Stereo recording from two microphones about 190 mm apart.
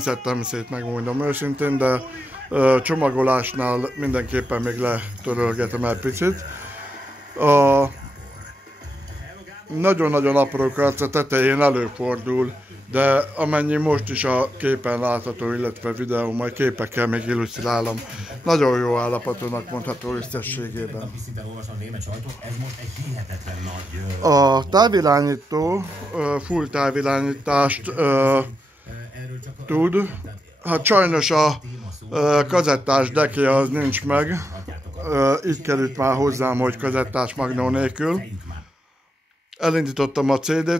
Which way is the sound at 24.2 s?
20° right (ahead or behind).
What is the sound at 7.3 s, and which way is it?
Speech, 10° right (ahead or behind).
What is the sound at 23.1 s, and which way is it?
Speech, 35° right (ahead or behind).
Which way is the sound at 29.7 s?
10° right (ahead or behind).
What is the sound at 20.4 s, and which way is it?
Speech, 10° left (ahead or behind).